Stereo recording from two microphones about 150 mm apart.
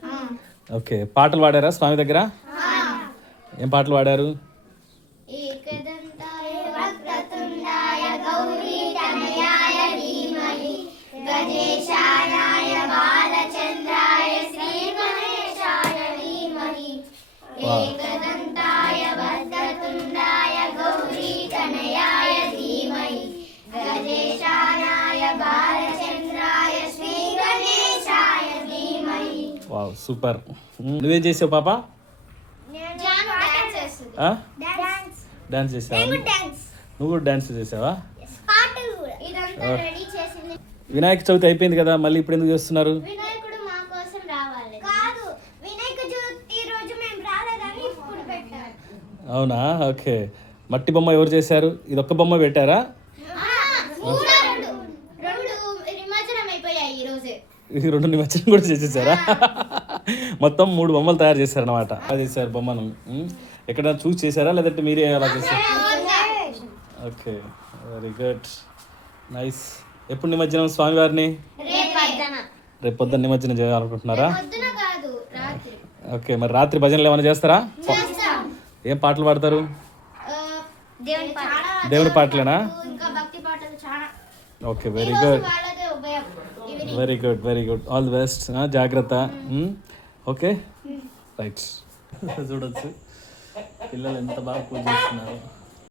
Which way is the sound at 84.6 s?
20° right (ahead or behind).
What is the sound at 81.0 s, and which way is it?
A woman's voice, centre (ahead or behind).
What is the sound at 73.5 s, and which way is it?
Speech, 20° right (ahead or behind).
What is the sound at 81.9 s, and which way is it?
Speech, 20° right (ahead or behind).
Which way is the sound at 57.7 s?
20° right (ahead or behind).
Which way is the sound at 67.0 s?
30° right (ahead or behind).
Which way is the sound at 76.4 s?
25° right (ahead or behind).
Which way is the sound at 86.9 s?
25° right (ahead or behind).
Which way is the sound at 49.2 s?
25° right (ahead or behind).